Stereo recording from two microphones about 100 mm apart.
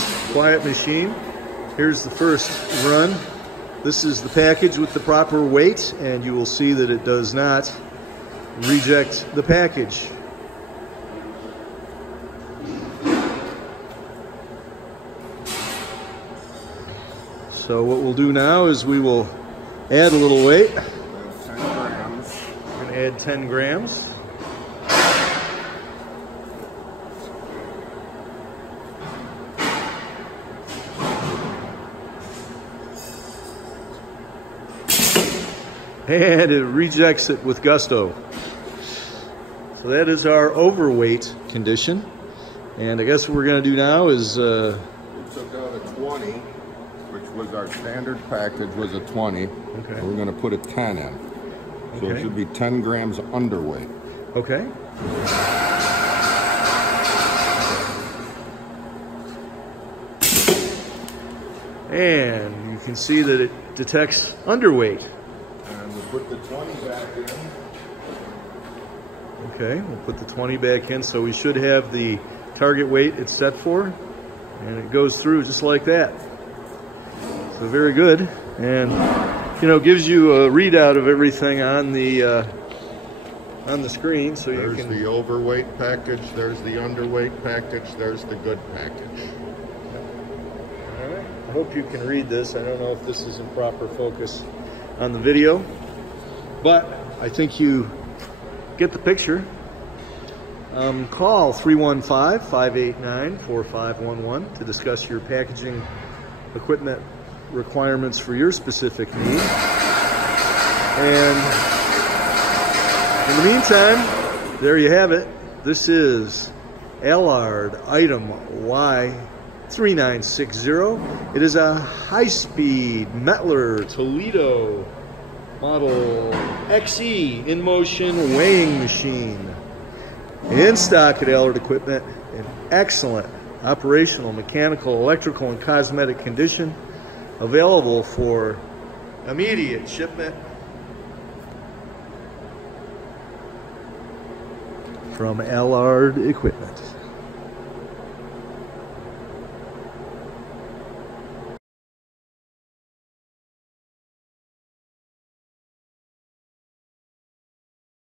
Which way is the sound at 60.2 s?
Centre (ahead or behind).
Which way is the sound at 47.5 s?
25° right (ahead or behind).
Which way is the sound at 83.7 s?
30° right (ahead or behind).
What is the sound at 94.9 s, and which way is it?
Speech, 25° right (ahead or behind).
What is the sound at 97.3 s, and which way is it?
Speech, 45° right (ahead or behind).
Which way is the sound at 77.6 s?
30° right (ahead or behind).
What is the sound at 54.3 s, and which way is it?
Speech, 25° right (ahead or behind).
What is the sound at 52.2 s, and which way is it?
Speech, 90° right.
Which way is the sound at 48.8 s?
60° right (ahead or behind).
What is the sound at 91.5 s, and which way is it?
Speech, 30° right (ahead or behind).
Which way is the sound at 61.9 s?
20° right (ahead or behind).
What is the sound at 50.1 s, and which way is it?
Speech, 90° right.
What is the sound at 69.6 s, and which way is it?
Speech, 25° right (ahead or behind).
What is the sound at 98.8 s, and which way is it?
Speech, 15° right (ahead or behind).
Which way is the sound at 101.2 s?
25° right (ahead or behind).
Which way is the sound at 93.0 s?
50° right (ahead or behind).